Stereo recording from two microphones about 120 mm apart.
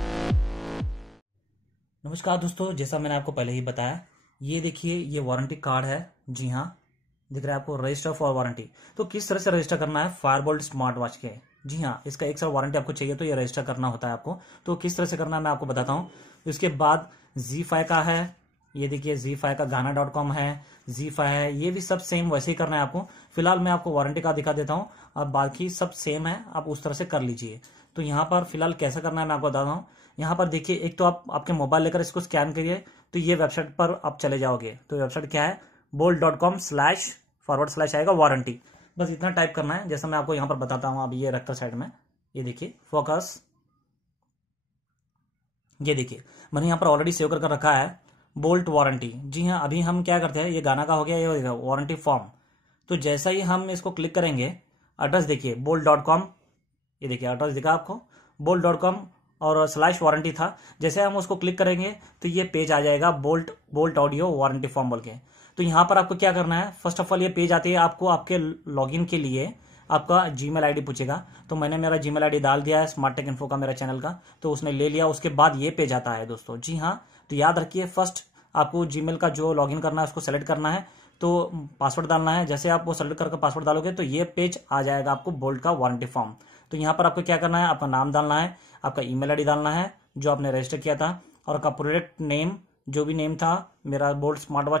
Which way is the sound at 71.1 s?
40° left (ahead or behind).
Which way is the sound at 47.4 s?
35° left (ahead or behind).